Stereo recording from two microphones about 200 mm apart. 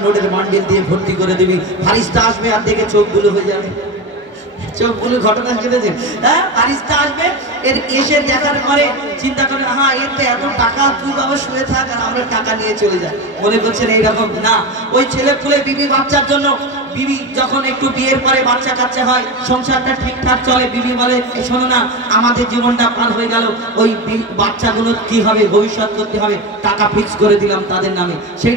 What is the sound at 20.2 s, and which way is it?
A man's voice, 70° right (ahead or behind).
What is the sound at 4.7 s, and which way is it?
A man's voice, 70° right (ahead or behind).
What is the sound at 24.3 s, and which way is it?
A man's voice, 75° right (ahead or behind).